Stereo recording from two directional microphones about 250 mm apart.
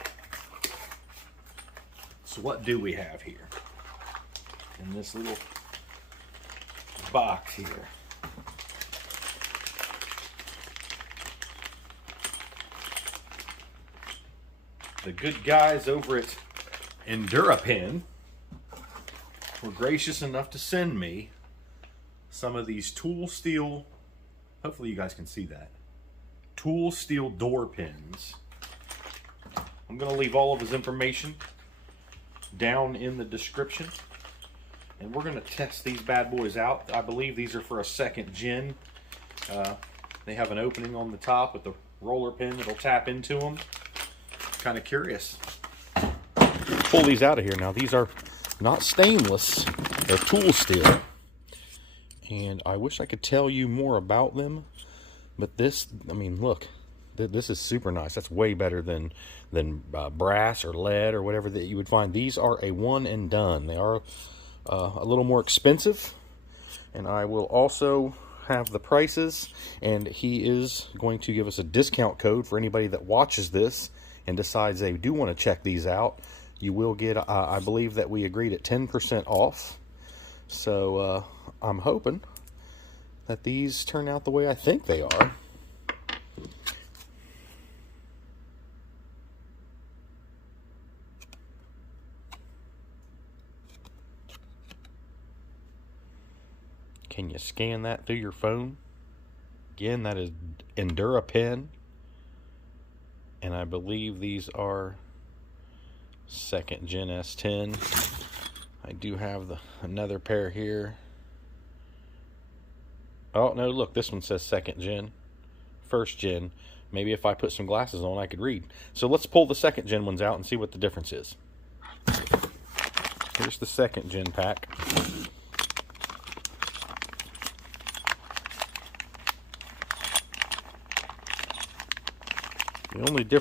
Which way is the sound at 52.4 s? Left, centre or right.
Left.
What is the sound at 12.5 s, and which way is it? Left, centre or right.
Typing, centre.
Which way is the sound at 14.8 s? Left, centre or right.
Centre.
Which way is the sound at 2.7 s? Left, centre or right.
Centre.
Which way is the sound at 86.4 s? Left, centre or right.
Centre.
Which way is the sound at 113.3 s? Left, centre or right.
Centre.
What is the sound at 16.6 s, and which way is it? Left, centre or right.
Crumpling, centre.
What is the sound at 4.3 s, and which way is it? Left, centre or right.
Typing, centre.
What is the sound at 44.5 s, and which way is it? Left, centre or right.
Speech, centre.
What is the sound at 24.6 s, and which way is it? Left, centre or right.
Speech, centre.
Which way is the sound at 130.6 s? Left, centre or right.
Centre.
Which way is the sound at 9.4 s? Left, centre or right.
Centre.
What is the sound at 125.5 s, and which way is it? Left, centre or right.
Computer keyboard, centre.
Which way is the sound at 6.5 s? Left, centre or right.
Centre.